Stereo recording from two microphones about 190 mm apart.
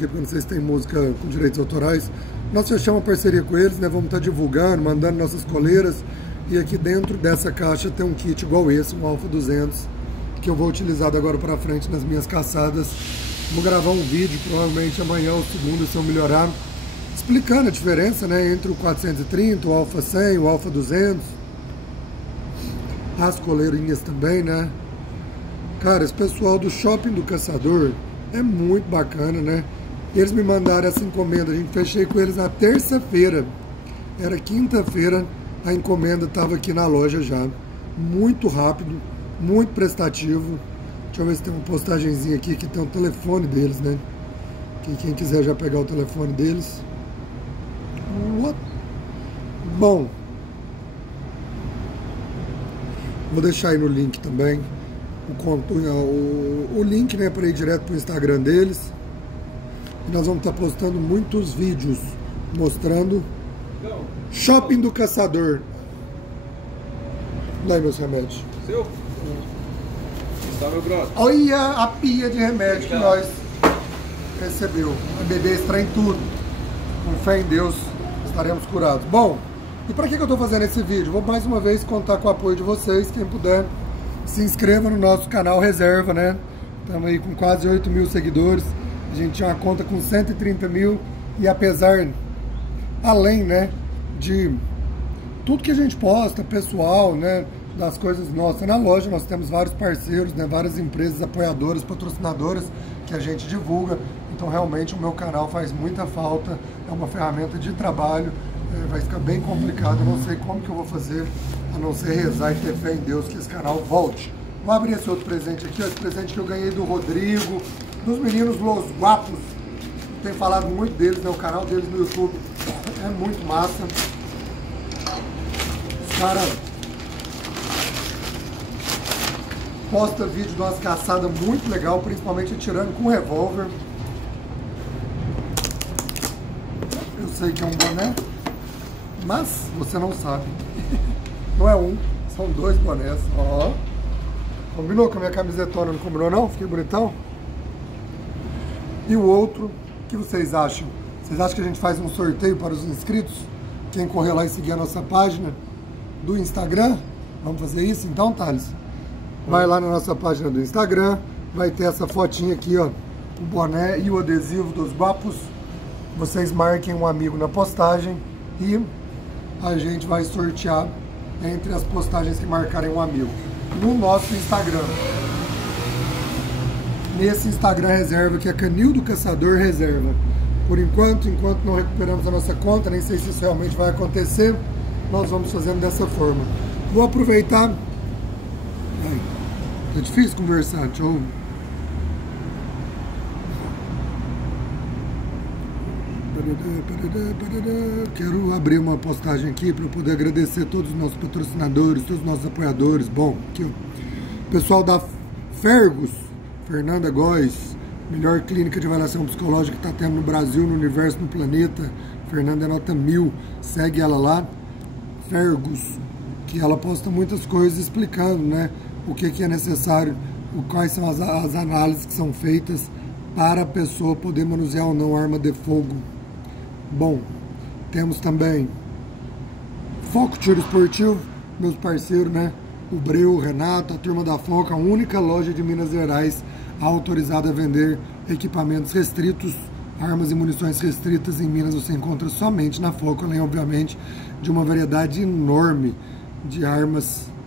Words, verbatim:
porque não sei se tem música com direitos autorais. Nós fechamos uma parceria com eles, né? Vamos estar divulgando, mandando nossas coleiras. E aqui dentro dessa caixa tem um kit igual esse, um Alpha duzentos, que eu vou utilizar agora para frente nas minhas caçadas. Vou gravar um vídeo, provavelmente amanhã ou segunda, se eu melhorar, explicando a diferença, né, entre o quatrocentos e trinta, o Alpha cem, o Alpha duzentos. As coleirinhas também, né? Cara, esse pessoal do Shopping do Caçador é muito bacana, né? E eles me mandaram essa encomenda, a gente fechei com eles na terça-feira. Era quinta-feira, a encomenda estava aqui na loja já. Muito rápido, muito prestativo. Deixa eu ver se tem uma postagenzinha aqui que tem o telefone deles, né? Que quem quiser já pegar o telefone deles. What? Bom, vou deixar aí no link também o, o, o link, né, para ir direto para o Instagram deles. E nós vamos estar postando muitos vídeos mostrando Shopping do Caçador. Daí meus remédios. Seu? Está, meu brother. Olha a pia de remédio que nós recebeu. O bebê extrai tudo. Com fé em Deus, estaremos curados. Bom, e para que eu estou fazendo esse vídeo? Vou mais uma vez contar com o apoio de vocês. Quem puder, se inscreva no nosso canal Reserva, né? Estamos aí com quase oito mil seguidores. A gente tinha uma conta com cento e trinta mil. E apesar, além, né, de tudo que a gente posta, pessoal, né, das coisas nossas na loja, nós temos vários parceiros, né, várias empresas apoiadoras, patrocinadoras que a gente divulga. Então realmente o meu canal faz muita falta, é uma ferramenta de trabalho, é, vai ficar bem complicado, eu não sei como que eu vou fazer, a não ser rezar e ter fé em Deus que esse canal volte. Vou abrir esse outro presente aqui, ó, esse presente que eu ganhei do Rodrigo, dos meninos Los Guapos, tenho falado muito deles, né, o canal deles no YouTube é muito massa. Os caras posta vídeo de umas caçadas muito legal, principalmente atirando com revólver. Eu sei que é um boné, mas você não sabe. Não é um, são dois bonés. Ó. Combinou com a minha camisetona, não combinou não? Fiquei bonitão? E o outro, o que vocês acham? Vocês acham que a gente faz um sorteio para os inscritos? Quem correr lá e seguir a nossa página do Instagram? Vamos fazer isso então, Thales? Vai lá na nossa página do Instagram, vai ter essa fotinha aqui, ó, o boné e o adesivo dos Guapos. Vocês marquem um amigo na postagem e a gente vai sortear entre as postagens que marcarem um amigo no nosso Instagram. Nesse Instagram Reserva, que é Canil do Caçador Reserva. Por enquanto, enquanto não recuperamos a nossa conta, nem sei se isso realmente vai acontecer, nós vamos fazendo dessa forma. Vou aproveitar. É difícil conversar, deixa eu... Quero abrir uma postagem aqui para poder agradecer todos os nossos patrocinadores, todos os nossos apoiadores. Bom, aqui, ó, pessoal da Fergus, Fernanda Góes, melhor clínica de avaliação psicológica que está tendo no Brasil, no universo, no planeta. Fernanda é nota mil, segue ela lá, Fergus, que ela posta muitas coisas explicando, né, o que, que é necessário, quais são as, as análises que são feitas para a pessoa poder manusear ou não arma de fogo. Bom, temos também Foco Tiro Esportivo, meus parceiros, né? O Breu, o Renato, a turma da Foca, a única loja de Minas Gerais autorizada a vender equipamentos restritos, armas e munições restritas em Minas. Você encontra somente na Foca, além, obviamente, de uma variedade enorme de armas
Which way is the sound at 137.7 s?
25° left (ahead or behind).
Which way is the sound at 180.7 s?
60° left (ahead or behind).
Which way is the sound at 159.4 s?
15° left (ahead or behind).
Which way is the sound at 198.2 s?
65° left (ahead or behind).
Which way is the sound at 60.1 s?
55° left (ahead or behind).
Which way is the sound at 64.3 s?
50° left (ahead or behind).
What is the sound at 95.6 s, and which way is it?
Speech, 55° left (ahead or behind).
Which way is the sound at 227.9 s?
60° left (ahead or behind).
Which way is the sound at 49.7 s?
40° left (ahead or behind).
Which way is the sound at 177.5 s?
35° left (ahead or behind).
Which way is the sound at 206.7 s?
60° left (ahead or behind).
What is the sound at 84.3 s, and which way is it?
Speech, 55° left (ahead or behind).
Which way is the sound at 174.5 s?
10° left (ahead or behind).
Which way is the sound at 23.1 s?
55° left (ahead or behind).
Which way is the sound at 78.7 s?
35° left (ahead or behind).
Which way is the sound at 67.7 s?
40° left (ahead or behind).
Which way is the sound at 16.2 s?
60° left (ahead or behind).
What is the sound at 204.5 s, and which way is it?
Speech, 65° left (ahead or behind).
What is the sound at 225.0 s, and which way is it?
Speech, 60° left (ahead or behind).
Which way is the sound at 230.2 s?
60° left (ahead or behind).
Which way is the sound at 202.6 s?
65° left (ahead or behind).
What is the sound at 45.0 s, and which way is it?
Speech, 45° left (ahead or behind).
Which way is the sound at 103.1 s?
Centre (ahead or behind).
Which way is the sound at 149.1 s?
10° left (ahead or behind).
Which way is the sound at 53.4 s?
55° left (ahead or behind).